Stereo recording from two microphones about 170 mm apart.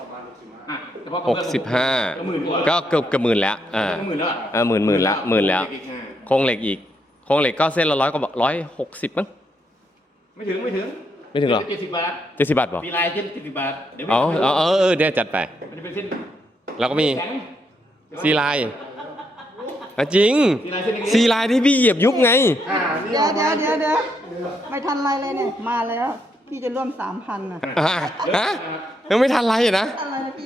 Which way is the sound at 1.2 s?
Centre (ahead or behind).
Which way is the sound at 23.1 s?
20° right (ahead or behind).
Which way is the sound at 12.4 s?
10° left (ahead or behind).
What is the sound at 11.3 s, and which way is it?
A man's voice, 30° left (ahead or behind).